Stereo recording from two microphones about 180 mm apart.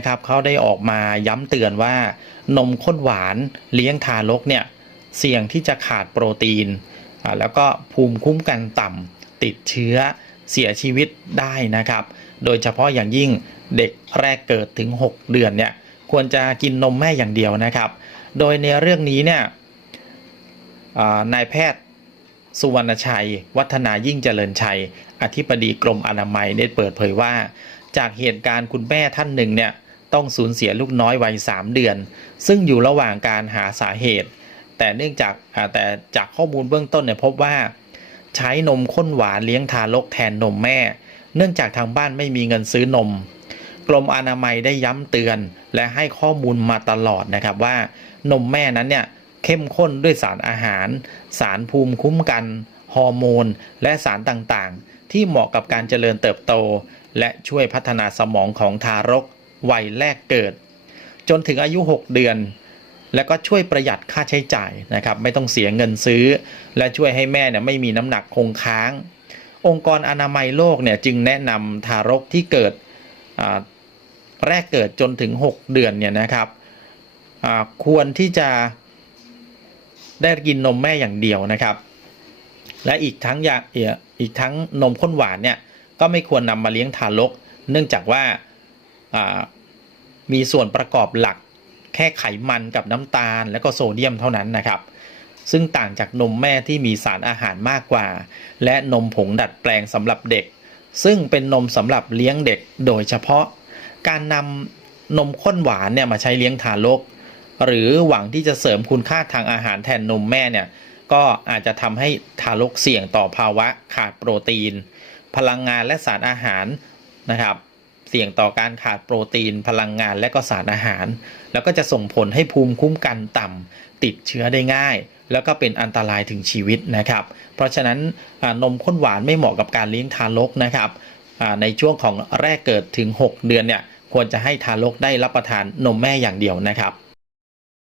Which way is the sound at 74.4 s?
50° right (ahead or behind).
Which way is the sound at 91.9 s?
45° right (ahead or behind).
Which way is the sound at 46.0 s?
50° right (ahead or behind).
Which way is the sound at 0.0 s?
45° right (ahead or behind).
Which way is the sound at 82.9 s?
45° right (ahead or behind).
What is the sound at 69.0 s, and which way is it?
Speech, 50° right (ahead or behind).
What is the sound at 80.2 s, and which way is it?
Speech, 45° right (ahead or behind).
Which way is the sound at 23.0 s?
45° right (ahead or behind).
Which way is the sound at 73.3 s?
50° right (ahead or behind).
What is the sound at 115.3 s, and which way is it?
Speech, 45° right (ahead or behind).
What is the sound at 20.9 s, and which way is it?
Speech, 45° right (ahead or behind).